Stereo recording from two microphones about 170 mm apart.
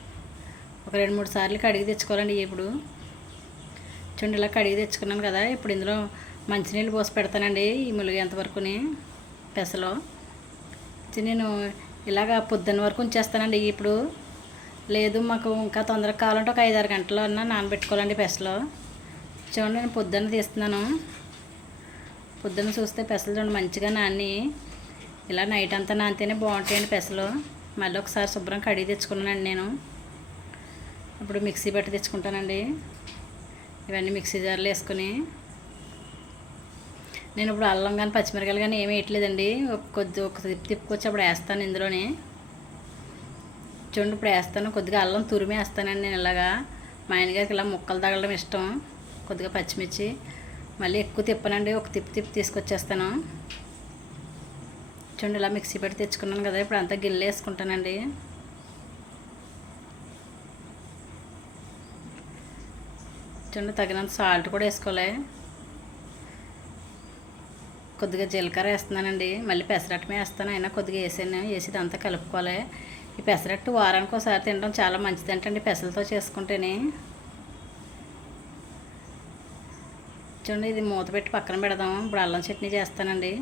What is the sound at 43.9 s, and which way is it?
A woman's voice, 5° left (ahead or behind).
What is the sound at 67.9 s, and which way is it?
A woman's voice, 5° left (ahead or behind).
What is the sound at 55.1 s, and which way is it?
A woman's voice, 5° left (ahead or behind).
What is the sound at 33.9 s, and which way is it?
A woman's voice, 5° left (ahead or behind).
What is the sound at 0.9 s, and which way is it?
A woman's voice, 5° left (ahead or behind).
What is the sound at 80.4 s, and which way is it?
A woman's voice, 5° left (ahead or behind).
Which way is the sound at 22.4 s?
5° left (ahead or behind).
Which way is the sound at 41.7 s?
5° left (ahead or behind).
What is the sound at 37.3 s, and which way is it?
A woman's voice, 5° left (ahead or behind).